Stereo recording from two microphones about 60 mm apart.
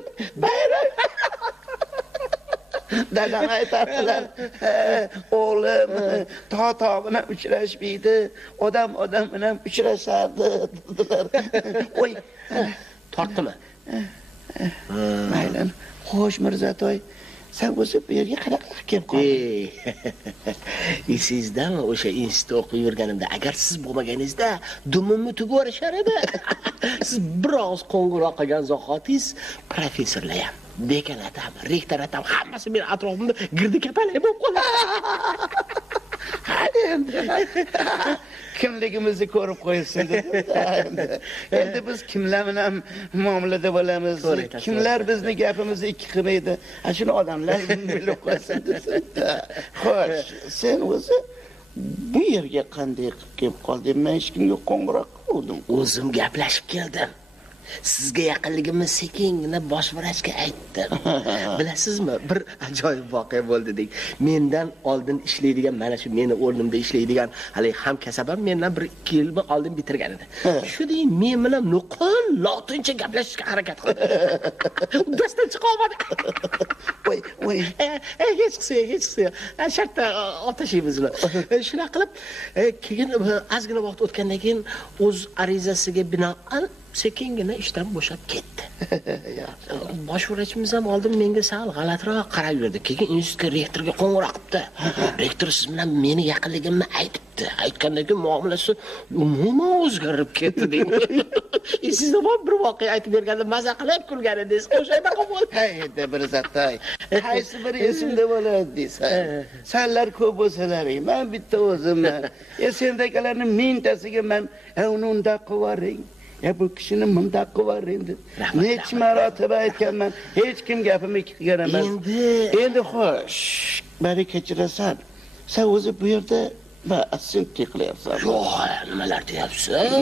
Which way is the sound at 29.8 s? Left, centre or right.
Centre.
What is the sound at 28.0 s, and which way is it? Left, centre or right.
A woman's voice, centre.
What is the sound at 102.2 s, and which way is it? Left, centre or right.
Speech, centre.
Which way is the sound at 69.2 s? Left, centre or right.
Right.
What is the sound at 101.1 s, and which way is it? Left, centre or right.
Speech, centre.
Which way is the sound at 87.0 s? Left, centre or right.
Centre.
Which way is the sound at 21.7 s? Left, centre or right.
Centre.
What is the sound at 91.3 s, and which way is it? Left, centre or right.
Speech, centre.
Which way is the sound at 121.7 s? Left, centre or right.
Centre.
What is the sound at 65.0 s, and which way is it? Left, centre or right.
Speech, centre.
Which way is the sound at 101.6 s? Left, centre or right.
Centre.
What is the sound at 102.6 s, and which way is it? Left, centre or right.
Speech, centre.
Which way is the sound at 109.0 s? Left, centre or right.
Centre.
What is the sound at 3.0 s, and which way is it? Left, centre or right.
A man's voice, centre.